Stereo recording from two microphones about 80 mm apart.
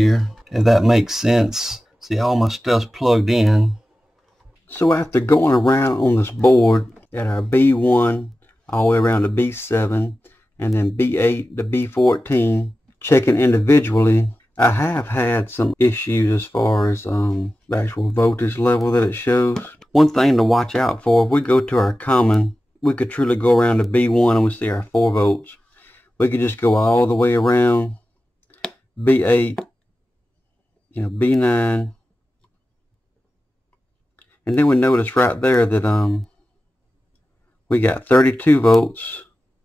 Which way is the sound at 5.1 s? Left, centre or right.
Left.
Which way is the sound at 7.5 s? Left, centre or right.
Left.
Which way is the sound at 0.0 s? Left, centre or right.
Centre.